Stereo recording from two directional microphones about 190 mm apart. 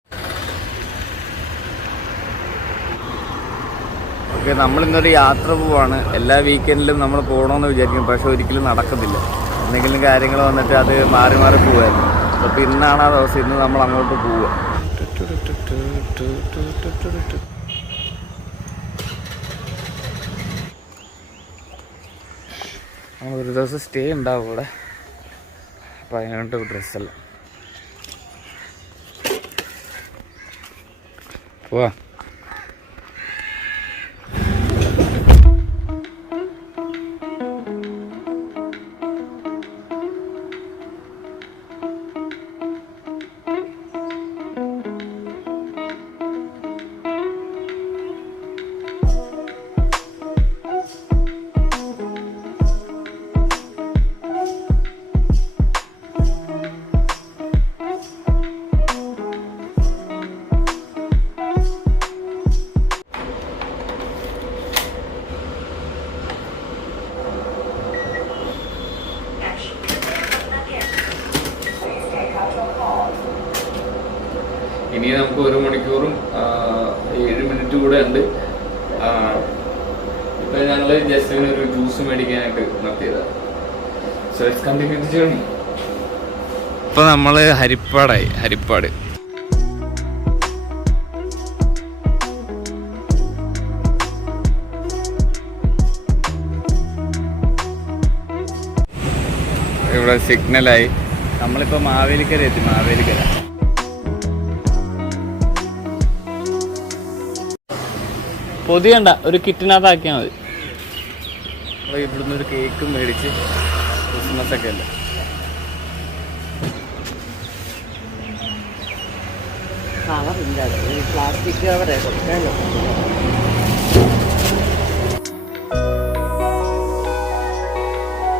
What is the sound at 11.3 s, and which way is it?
Speech, 50° left (ahead or behind).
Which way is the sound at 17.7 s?
15° left (ahead or behind).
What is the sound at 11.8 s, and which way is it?
Speech, 25° left (ahead or behind).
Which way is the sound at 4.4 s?
15° left (ahead or behind).